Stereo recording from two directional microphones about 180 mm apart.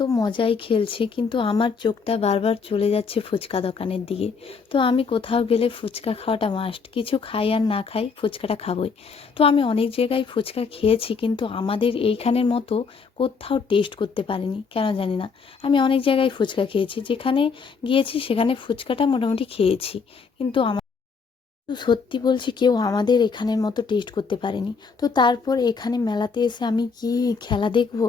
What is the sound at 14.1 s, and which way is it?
A woman's voice, 30° left (ahead or behind).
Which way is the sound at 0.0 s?
20° left (ahead or behind).